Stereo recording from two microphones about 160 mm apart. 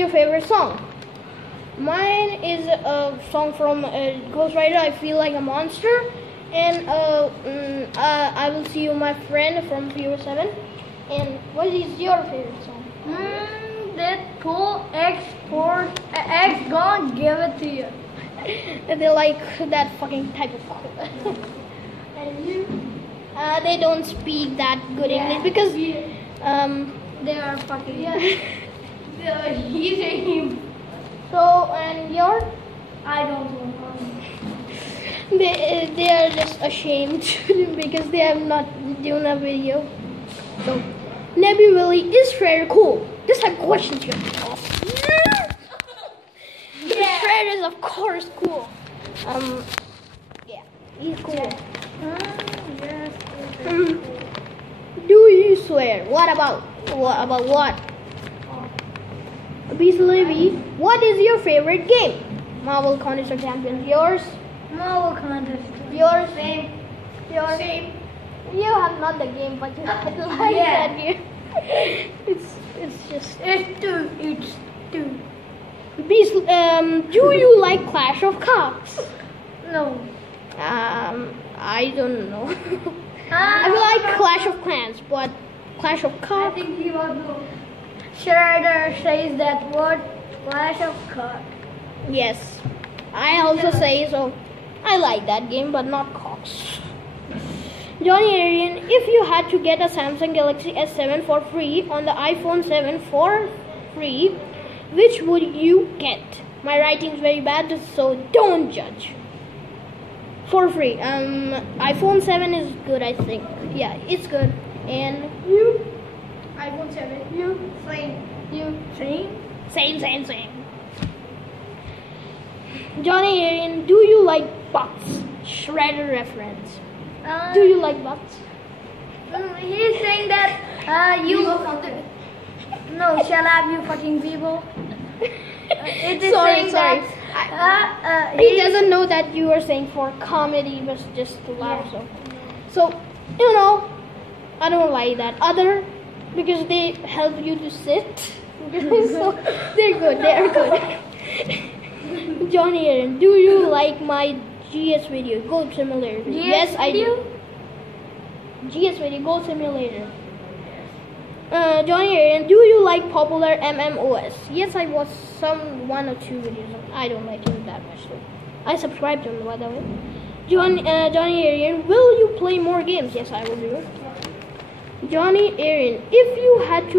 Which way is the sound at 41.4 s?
15° right (ahead or behind).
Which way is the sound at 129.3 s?
10° right (ahead or behind).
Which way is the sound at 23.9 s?
10° right (ahead or behind).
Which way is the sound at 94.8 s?
35° left (ahead or behind).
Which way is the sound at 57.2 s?
5° left (ahead or behind).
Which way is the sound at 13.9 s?
5° right (ahead or behind).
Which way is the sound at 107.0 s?
10° right (ahead or behind).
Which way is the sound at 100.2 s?
40° left (ahead or behind).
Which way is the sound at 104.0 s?
40° left (ahead or behind).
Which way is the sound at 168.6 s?
5° right (ahead or behind).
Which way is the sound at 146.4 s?
40° left (ahead or behind).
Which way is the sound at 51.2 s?
Centre (ahead or behind).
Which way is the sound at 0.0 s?
15° right (ahead or behind).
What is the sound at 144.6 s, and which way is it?
A woman's voice, 10° right (ahead or behind).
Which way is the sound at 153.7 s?
35° left (ahead or behind).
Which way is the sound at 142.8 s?
15° right (ahead or behind).